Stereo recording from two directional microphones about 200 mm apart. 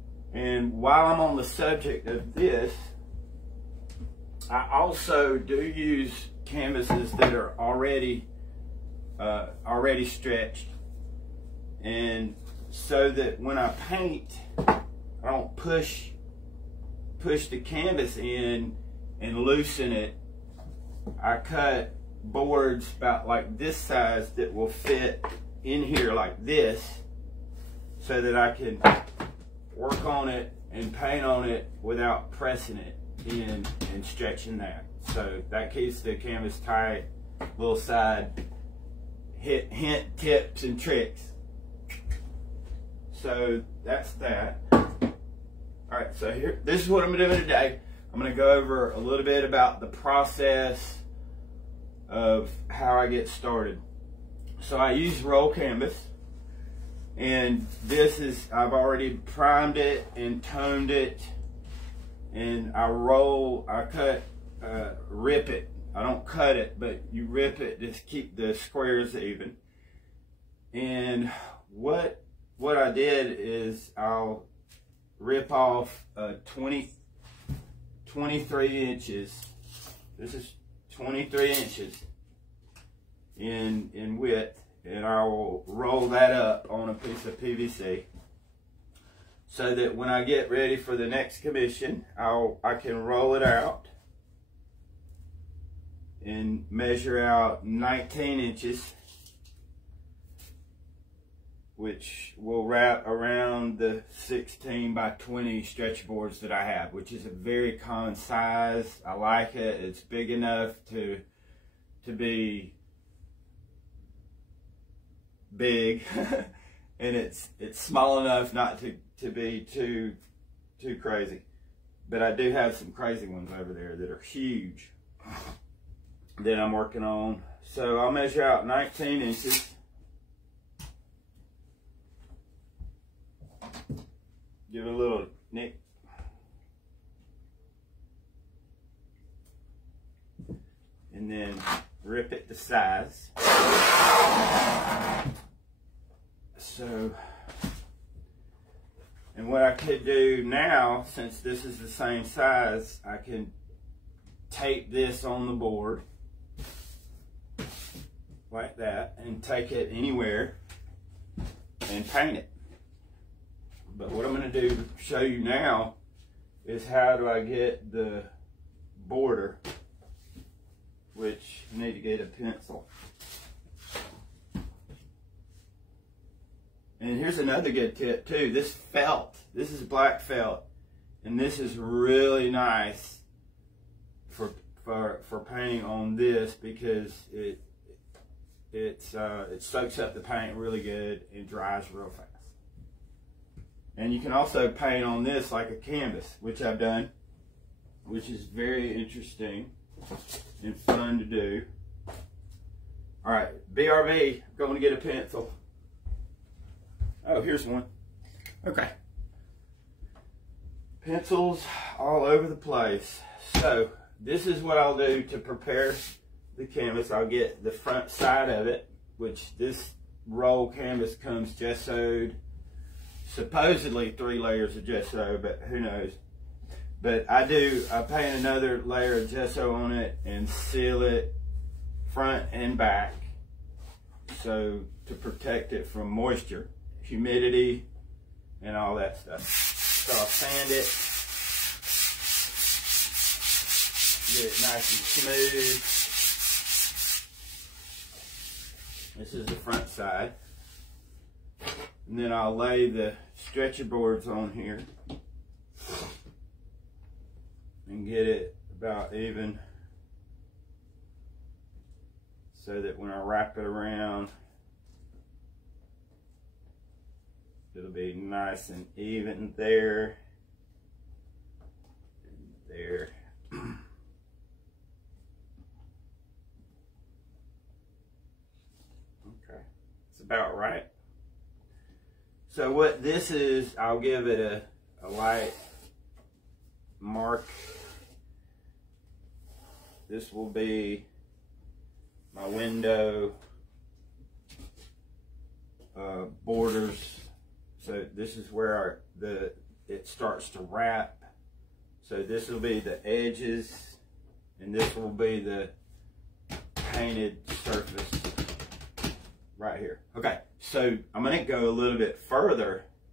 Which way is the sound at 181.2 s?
10° left (ahead or behind).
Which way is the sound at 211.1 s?
Centre (ahead or behind).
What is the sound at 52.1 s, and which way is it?
Speech, 10° left (ahead or behind).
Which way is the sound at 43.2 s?
5° right (ahead or behind).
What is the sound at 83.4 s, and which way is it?
Speech, 10° left (ahead or behind).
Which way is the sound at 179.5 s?
Centre (ahead or behind).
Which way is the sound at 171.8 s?
15° left (ahead or behind).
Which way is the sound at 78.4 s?
15° left (ahead or behind).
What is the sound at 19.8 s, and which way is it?
Speech, 5° left (ahead or behind).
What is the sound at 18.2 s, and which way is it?
Speech, 5° left (ahead or behind).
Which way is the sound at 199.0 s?
30° left (ahead or behind).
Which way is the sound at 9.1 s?
5° left (ahead or behind).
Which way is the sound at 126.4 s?
10° left (ahead or behind).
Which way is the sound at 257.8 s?
5° left (ahead or behind).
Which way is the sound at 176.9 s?
20° left (ahead or behind).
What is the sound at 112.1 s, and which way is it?
Speech, 10° left (ahead or behind).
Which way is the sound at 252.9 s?
10° left (ahead or behind).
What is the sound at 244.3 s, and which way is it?
Sanding, centre (ahead or behind).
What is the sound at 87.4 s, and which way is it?
Speech, centre (ahead or behind).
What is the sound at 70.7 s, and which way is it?
Speech, 10° left (ahead or behind).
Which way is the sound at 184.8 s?
Centre (ahead or behind).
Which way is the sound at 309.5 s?
Centre (ahead or behind).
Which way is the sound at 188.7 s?
Centre (ahead or behind).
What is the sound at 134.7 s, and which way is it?
Speech, centre (ahead or behind).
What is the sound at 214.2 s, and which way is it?
Speech, 10° left (ahead or behind).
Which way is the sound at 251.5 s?
5° left (ahead or behind).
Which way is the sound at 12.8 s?
10° left (ahead or behind).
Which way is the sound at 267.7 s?
5° left (ahead or behind).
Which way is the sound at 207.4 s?
60° right (ahead or behind).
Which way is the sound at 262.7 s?
10° left (ahead or behind).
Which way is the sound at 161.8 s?
Centre (ahead or behind).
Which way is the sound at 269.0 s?
10° left (ahead or behind).